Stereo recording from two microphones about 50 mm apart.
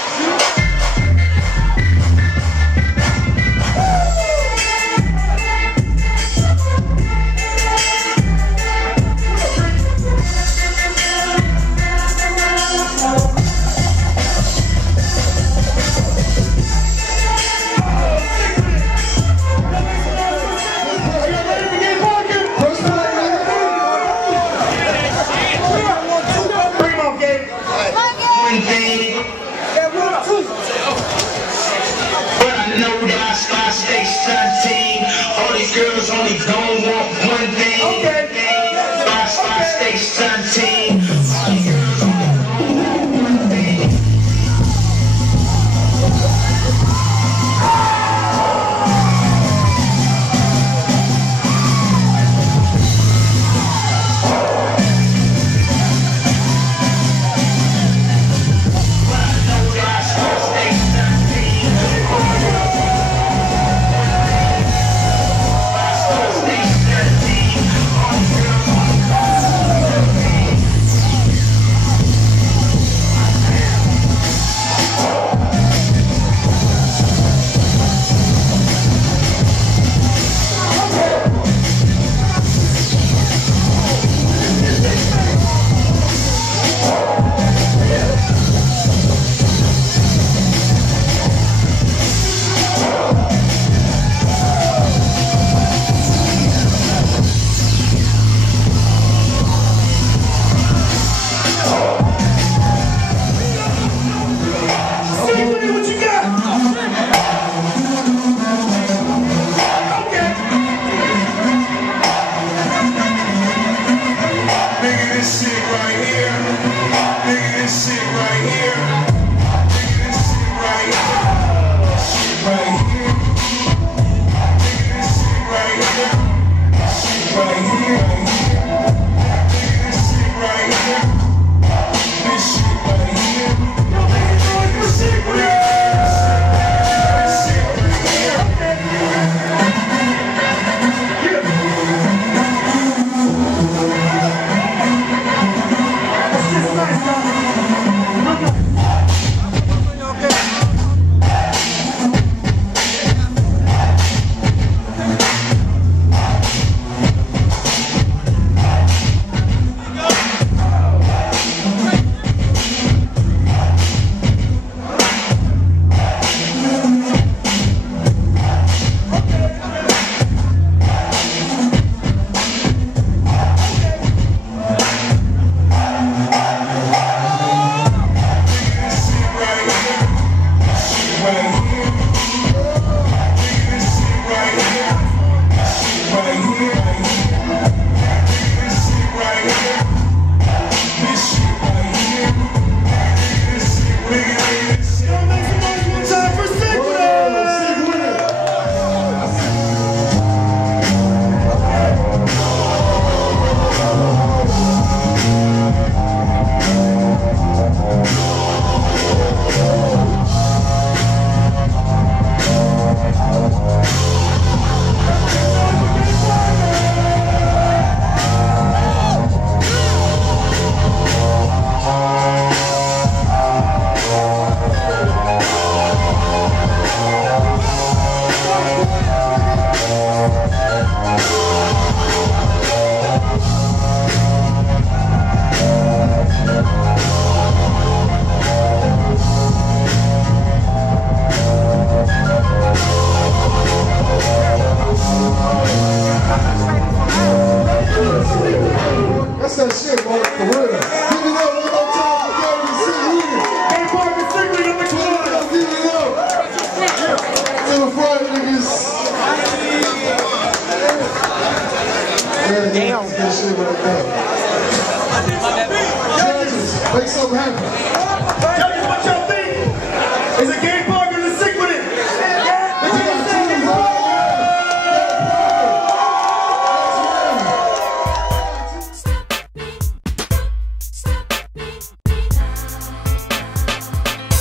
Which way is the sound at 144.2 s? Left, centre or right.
Right.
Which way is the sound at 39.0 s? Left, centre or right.
Left.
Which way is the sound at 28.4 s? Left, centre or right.
Centre.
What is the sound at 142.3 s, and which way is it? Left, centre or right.
Music, right.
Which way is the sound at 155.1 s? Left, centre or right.
Centre.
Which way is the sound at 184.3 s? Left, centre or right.
Left.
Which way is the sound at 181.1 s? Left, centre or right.
Left.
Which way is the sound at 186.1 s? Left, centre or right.
Left.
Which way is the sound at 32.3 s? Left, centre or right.
Centre.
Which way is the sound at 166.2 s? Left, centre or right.
Left.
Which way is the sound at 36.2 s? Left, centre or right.
Centre.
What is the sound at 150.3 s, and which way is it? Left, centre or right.
Music, centre.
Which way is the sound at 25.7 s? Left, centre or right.
Left.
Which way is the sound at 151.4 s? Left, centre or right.
Centre.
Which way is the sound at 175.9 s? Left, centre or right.
Left.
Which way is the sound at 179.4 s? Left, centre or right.
Left.